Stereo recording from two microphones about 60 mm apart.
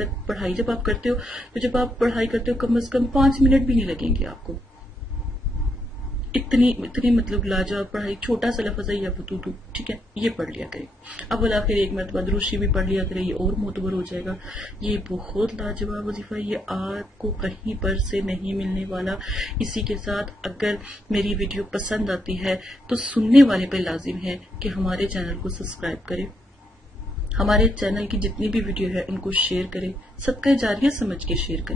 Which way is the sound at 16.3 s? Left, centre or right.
Centre.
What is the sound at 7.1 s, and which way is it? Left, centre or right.
Speech, centre.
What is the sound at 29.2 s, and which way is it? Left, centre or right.
Speech, right.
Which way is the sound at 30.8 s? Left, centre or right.
Centre.